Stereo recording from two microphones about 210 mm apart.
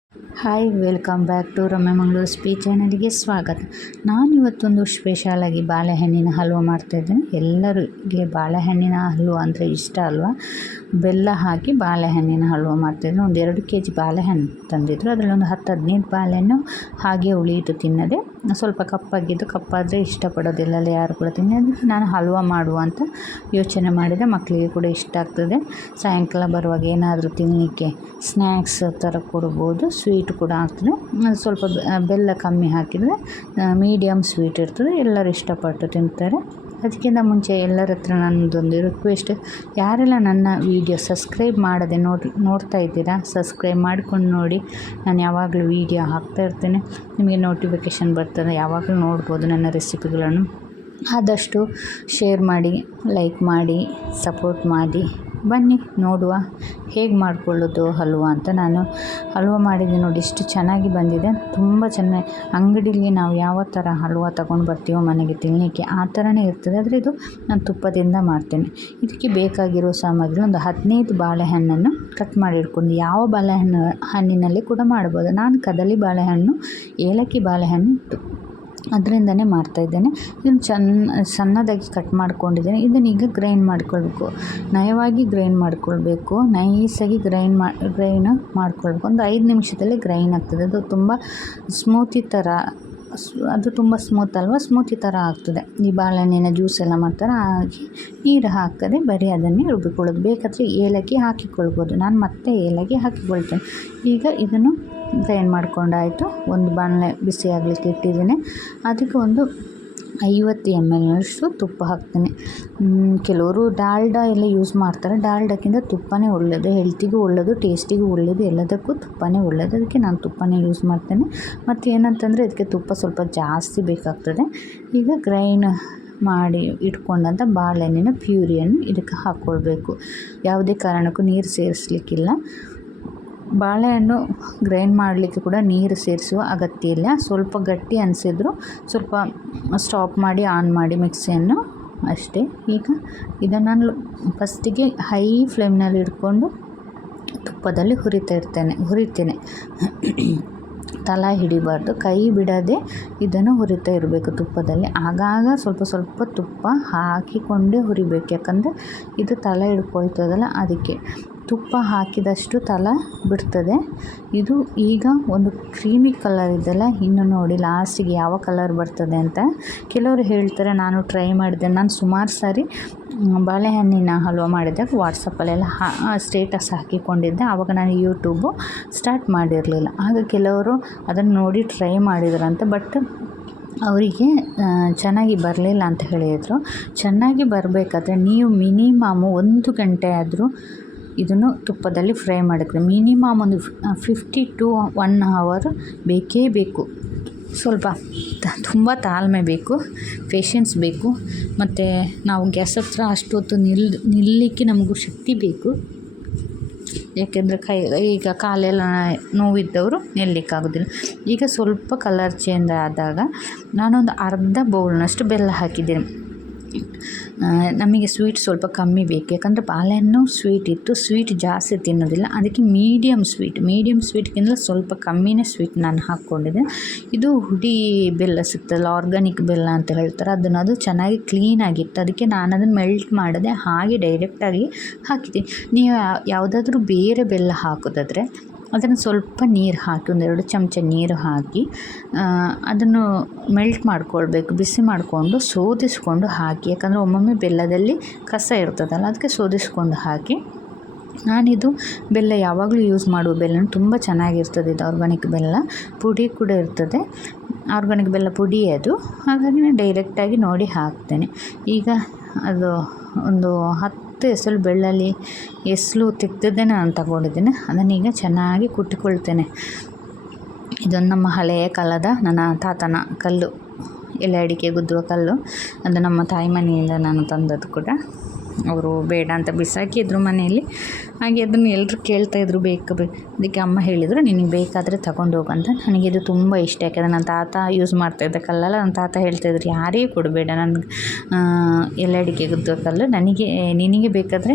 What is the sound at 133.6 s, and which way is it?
Speech, 15° left (ahead or behind).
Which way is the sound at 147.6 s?
15° left (ahead or behind).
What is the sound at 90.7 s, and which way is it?
Speech, 15° left (ahead or behind).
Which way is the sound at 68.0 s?
15° left (ahead or behind).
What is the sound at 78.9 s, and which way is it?
A woman's voice, 15° left (ahead or behind).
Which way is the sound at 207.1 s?
15° left (ahead or behind).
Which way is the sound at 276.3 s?
20° left (ahead or behind).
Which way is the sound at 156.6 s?
Centre (ahead or behind).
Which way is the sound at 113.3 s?
15° left (ahead or behind).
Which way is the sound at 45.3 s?
15° left (ahead or behind).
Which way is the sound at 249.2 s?
5° left (ahead or behind).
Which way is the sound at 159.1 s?
10° left (ahead or behind).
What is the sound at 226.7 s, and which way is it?
Speech, 10° left (ahead or behind).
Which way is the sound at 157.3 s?
10° left (ahead or behind).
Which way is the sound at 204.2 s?
20° left (ahead or behind).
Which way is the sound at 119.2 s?
10° left (ahead or behind).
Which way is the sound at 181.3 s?
10° left (ahead or behind).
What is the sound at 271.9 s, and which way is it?
Speech, 10° left (ahead or behind).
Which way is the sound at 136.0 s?
15° left (ahead or behind).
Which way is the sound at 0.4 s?
20° left (ahead or behind).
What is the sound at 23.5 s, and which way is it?
A woman's voice, 10° left (ahead or behind).